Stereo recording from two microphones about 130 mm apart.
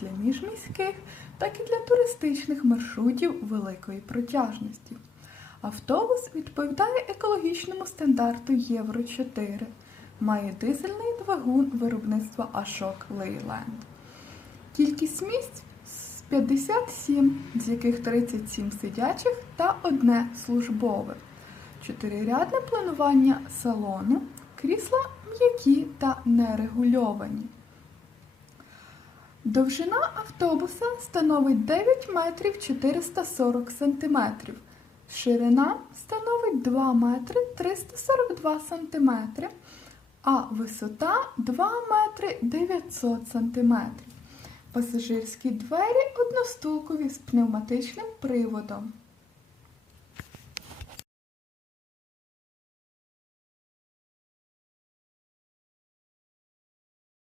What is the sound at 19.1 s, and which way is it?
A woman's voice, 20° right (ahead or behind).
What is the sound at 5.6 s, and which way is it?
A woman's voice, 15° right (ahead or behind).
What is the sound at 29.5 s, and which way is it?
A woman's voice, 25° right (ahead or behind).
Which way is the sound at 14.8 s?
20° right (ahead or behind).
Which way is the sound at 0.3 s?
15° right (ahead or behind).